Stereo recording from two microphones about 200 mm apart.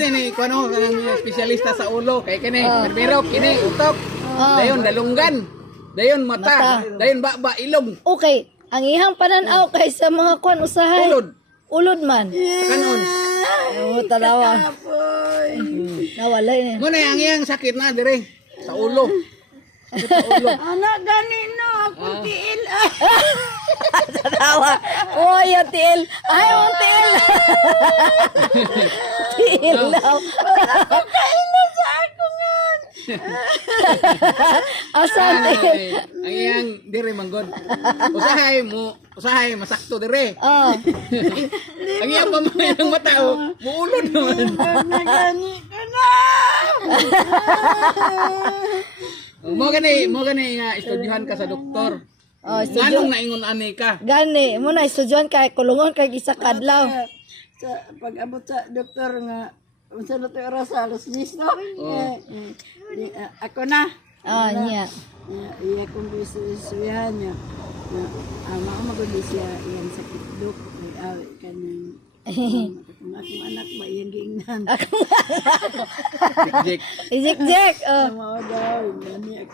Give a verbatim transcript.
Ini kuno ang espesyalista sa ulo kay kini berbero kini utok dayon dalunggan dayon mata, mata. dayon baba ilong. Okay, ang ihang pananaw kay sa mga kuan usahay ulod ulod man kanon oh talawa nawala ni muna ang iyang sakit na dire sa ulo sa ulo ana ganino ako tiil talawa oh yung tiil ay yung tiil tiil daw kaila sa ako ngan asan tiil ang iyang dire manggod usahay mo usahay masakto dire oh ang iyang pamay ng mata oh muulod naman nagani ka na mo gani mo gani nga estudyuhan ka sa doktor. Oh, nganong naingon ani ka? Gani mo na estudyuhan ka kulungon kay isa kadlaw. Sa pag-abot sa doktor nga unsa na to oras alas diyes no? Oh. Eh, uh, ako na. Oh, niya. Iya kung bisuyan niya. Ama ko maguli siya iyang sakit dok ay kanang Kung akong anak ba, iyang giingnan. Ijik-jik. Ijik-jik. Oh.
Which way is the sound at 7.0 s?
20° right (ahead or behind).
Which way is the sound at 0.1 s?
15° right (ahead or behind).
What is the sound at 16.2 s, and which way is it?
A woman's voice, 35° right (ahead or behind).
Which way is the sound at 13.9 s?
30° right (ahead or behind).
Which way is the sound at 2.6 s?
30° right (ahead or behind).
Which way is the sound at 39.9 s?
20° right (ahead or behind).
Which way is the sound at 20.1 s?
30° right (ahead or behind).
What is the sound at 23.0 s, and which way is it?
Speech, 25° right (ahead or behind).